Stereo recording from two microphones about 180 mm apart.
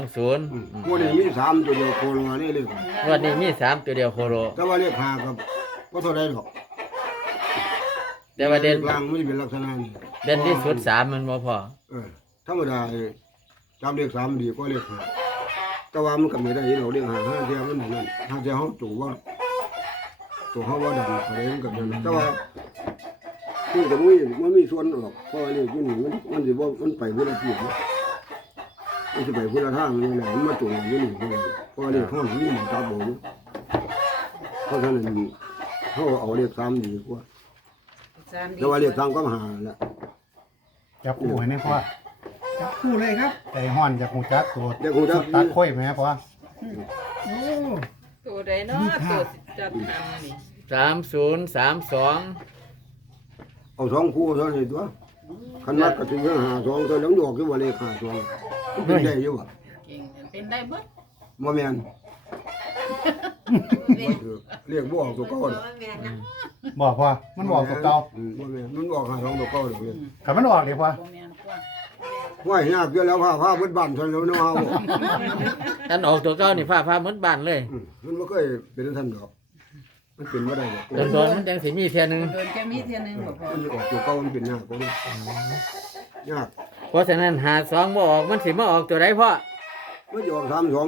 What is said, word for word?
ศูนย์ งวดนี้มีสามตัวเดียวโคโลนี่เลย งวดนี้มีสามตัวเดียวโคโลแต่ว่าเลขห้ากับบ่เท่าใดหรอกแต่ว่าเด่นล่างมันเป็นลักษณะนี้เด่นที่สุดสามมันบ่พอเออธรรมดาจำเลขสามดีกว่าเลขห้าแต่ว่ามันก็ไม่ได้เราเลขห้าห้าเทียมันนั่นห้าเทียเฮาตู่ว่าตู่เฮาว่าดันอะไรมันก็นั่นแต่ว่าคือแต่มันมันมีส่วนออกเพราะว่าเลขอยู่นี่มันมันสิบ่มันไปคนละที่มันสิไปคนละทางนี่แหละมันมาตู่อยู่นี่เพราะว่าเลขห้องนี่มันจับบ่อยู่เพราะฉะนั้นเฮาเอาเลขสามดีกว่าแต่ว่าเลขสามก็หาแล้วจับคู่ให้แน่พ่อจับคู่เลยครับใจฮ้อนจากหูจักตัวตัดค่อยไหมครับพ่อโอ้ตัวใดเนาะตัวจัดทำนี่สามศูนย์สามสองเอาสองคู่เท่านี้ตัวคันนักก็ถึงหาสองตัวแล้วดอกที่ว่าเลขหาสองเป็นได้อยู่บ่เก่งเป็นได้เบิดบ่แม่นเรียกบ่ออกตัวเก่าบอกพ่อมันบอกตัวเก่าบ่แม่นมันออกหาสองตัวเก่าดอกนี่คันมันออกดิพ่อบ่แม่นว่ายากเยอะแล้วผ้าผ้ามืดบ้านท่านแล้วเนาะท่านออกตัวเก้านี่ผ้าผ้ามืดบ้านเลยมันไม่เคยเป็นท่านดอกมันเป็นไม่ได้หรอกโดนโดนมันยังสีมีเทียนึงโดนแค่มีเทียนึงบอกมันออกตัวเก้ามันเป็นยากกว่ายากเพราะฉะนั้นหาสองบ่ออกมันสีมาออกตัวไหนพ่อมันจะออกสามสอง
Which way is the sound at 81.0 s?
25° right (ahead or behind).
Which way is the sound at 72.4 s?
10° left (ahead or behind).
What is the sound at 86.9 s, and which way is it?
Speech, 20° right (ahead or behind).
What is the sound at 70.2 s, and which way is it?
Speech, 30° left (ahead or behind).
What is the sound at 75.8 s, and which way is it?
Speech, 25° right (ahead or behind).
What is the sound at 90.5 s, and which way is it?
A man's voice, 15° left (ahead or behind).